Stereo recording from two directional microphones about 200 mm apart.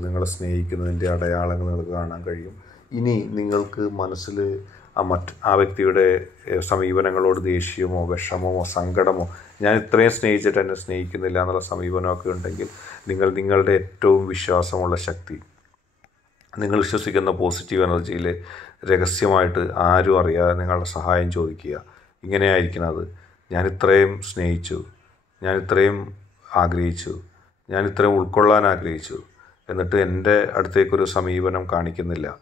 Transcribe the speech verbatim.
നിങ്ങളെ സ്നേഹിക്കുന്നതിൻ്റെ അടയാളങ്ങൾ നിങ്ങൾക്ക് കാണാൻ കഴിയും. ഇനി നിങ്ങൾക്ക് മനസ്സിൽ ആ മറ്റ് ആ വ്യക്തിയുടെ സമീപനങ്ങളോട് ദേഷ്യമോ വിഷമമോ സങ്കടമോ, ഞാൻ ഇത്രയും സ്നേഹിച്ചിട്ട് എന്നെ സ്നേഹിക്കുന്നില്ല എന്നുള്ള സമീപനമൊക്കെ ഉണ്ടെങ്കിൽ നിങ്ങൾ നിങ്ങളുടെ ഏറ്റവും വിശ്വാസമുള്ള ശക്തി, നിങ്ങൾ വിശ്വസിക്കുന്ന പോസിറ്റീവ് എനർജിയിൽ രഹസ്യമായിട്ട് ആരും അറിയാതെ നിങ്ങളുടെ സഹായം ചോദിക്കുക. ഇങ്ങനെയായിരിക്കണം അത്. ഞാൻ ഇത്രയും സ്നേഹിച്ചു, ഞാൻ ഇത്രയും ആഗ്രഹിച്ചു, ഞാൻ ഇത്രയും ഉൾക്കൊള്ളാൻ ആഗ്രഹിച്ചു, എന്നിട്ട് എൻ്റെ അടുത്തേക്കൊരു സമീപനം കാണിക്കുന്നില്ല.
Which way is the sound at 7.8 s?
25° left (ahead or behind).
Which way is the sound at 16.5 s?
Centre (ahead or behind).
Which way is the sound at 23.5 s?
5° left (ahead or behind).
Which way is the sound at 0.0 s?
15° left (ahead or behind).